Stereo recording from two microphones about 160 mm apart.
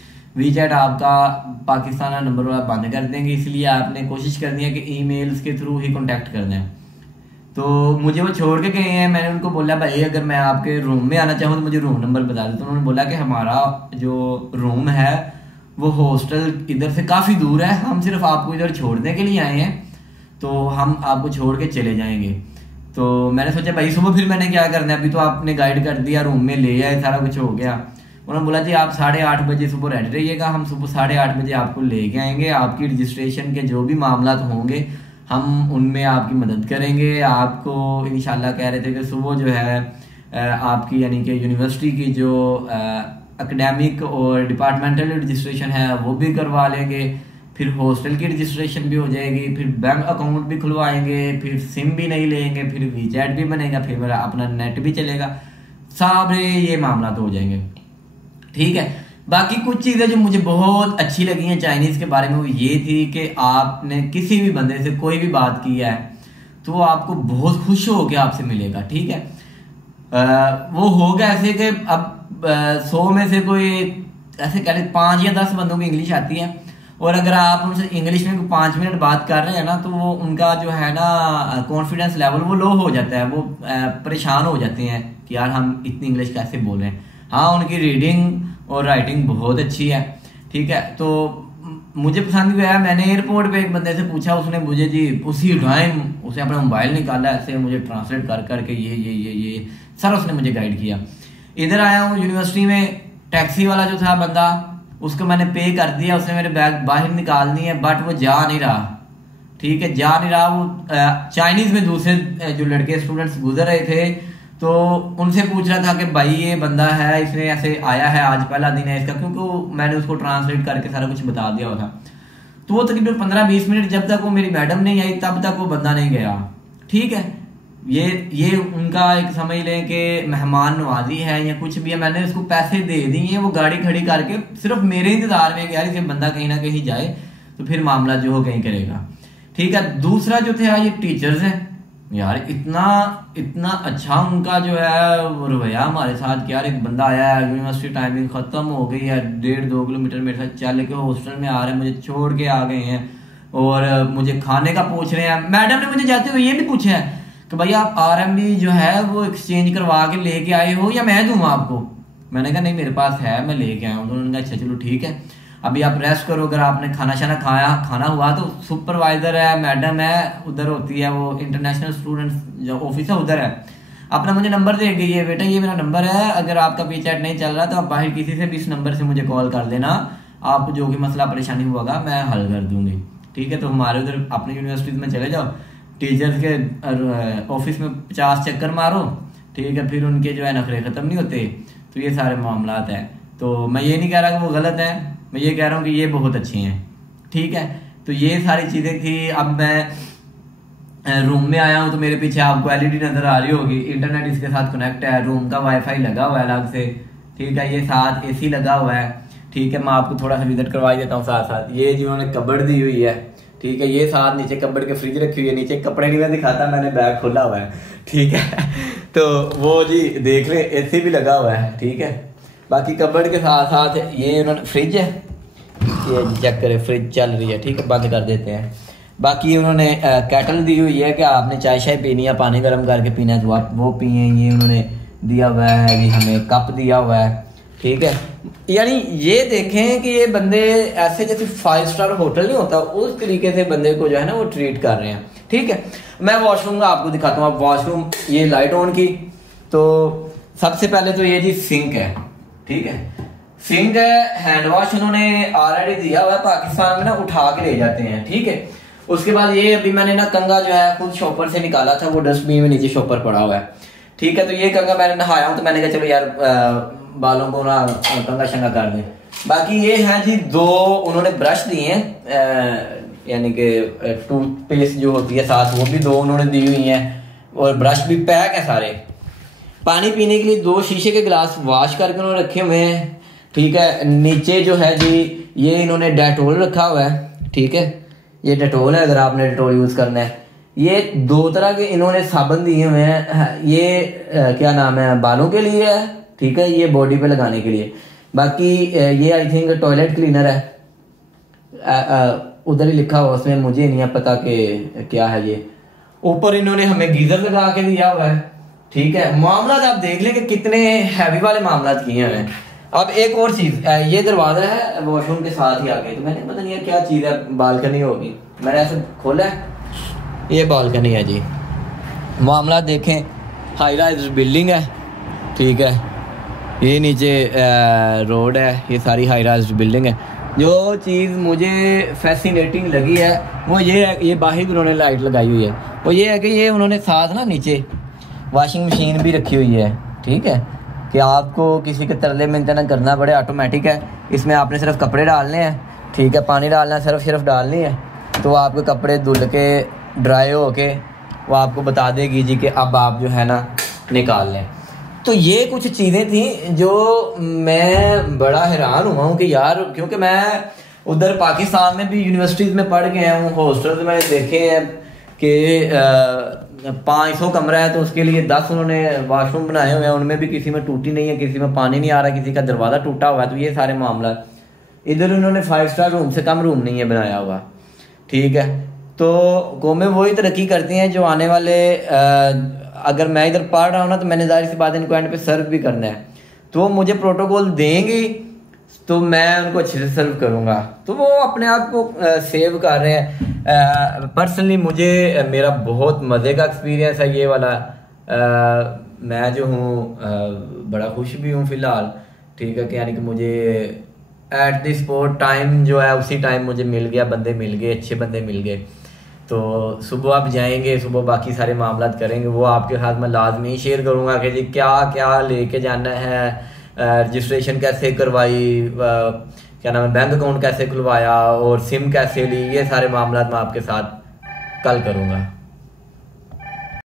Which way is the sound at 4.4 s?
Centre (ahead or behind).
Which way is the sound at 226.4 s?
40° right (ahead or behind).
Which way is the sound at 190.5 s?
5° left (ahead or behind).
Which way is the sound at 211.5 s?
25° right (ahead or behind).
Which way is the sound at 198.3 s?
Centre (ahead or behind).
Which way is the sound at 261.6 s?
40° left (ahead or behind).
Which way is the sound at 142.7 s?
Centre (ahead or behind).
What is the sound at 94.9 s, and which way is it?
A man's voice, centre (ahead or behind).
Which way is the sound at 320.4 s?
45° right (ahead or behind).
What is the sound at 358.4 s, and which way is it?
Speech, 25° left (ahead or behind).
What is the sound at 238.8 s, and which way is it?
Speech, 10° left (ahead or behind).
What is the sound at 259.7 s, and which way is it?
Speech, 45° left (ahead or behind).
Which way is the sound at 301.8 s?
25° right (ahead or behind).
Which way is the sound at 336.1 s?
55° right (ahead or behind).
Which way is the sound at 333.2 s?
60° right (ahead or behind).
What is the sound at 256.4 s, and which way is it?
Speech, 50° left (ahead or behind).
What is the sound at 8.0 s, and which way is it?
A man's voice, 5° left (ahead or behind).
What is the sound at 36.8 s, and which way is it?
Speech, centre (ahead or behind).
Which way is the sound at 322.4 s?
30° right (ahead or behind).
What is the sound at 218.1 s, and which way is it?
Speech, 15° right (ahead or behind).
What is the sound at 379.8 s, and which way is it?
Speech, 5° left (ahead or behind).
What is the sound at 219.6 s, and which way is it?
Speech, 30° right (ahead or behind).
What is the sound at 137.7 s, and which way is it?
Speech, centre (ahead or behind).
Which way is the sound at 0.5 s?
5° left (ahead or behind).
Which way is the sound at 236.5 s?
25° right (ahead or behind).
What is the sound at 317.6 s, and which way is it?
Speech, 20° right (ahead or behind).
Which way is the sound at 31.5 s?
Centre (ahead or behind).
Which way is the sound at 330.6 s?
60° right (ahead or behind).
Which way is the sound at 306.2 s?
50° right (ahead or behind).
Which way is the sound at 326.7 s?
50° right (ahead or behind).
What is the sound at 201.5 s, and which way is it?
A man's voice, centre (ahead or behind).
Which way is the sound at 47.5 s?
Centre (ahead or behind).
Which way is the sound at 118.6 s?
Centre (ahead or behind).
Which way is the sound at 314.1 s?
30° right (ahead or behind).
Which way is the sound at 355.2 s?
25° left (ahead or behind).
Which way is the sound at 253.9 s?
55° left (ahead or behind).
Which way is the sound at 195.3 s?
Centre (ahead or behind).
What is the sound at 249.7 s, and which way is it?
Speech, centre (ahead or behind).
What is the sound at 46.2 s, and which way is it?
Speech, centre (ahead or behind).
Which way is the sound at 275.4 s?
5° left (ahead or behind).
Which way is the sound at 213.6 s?
30° right (ahead or behind).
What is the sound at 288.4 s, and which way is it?
Speech, 20° right (ahead or behind).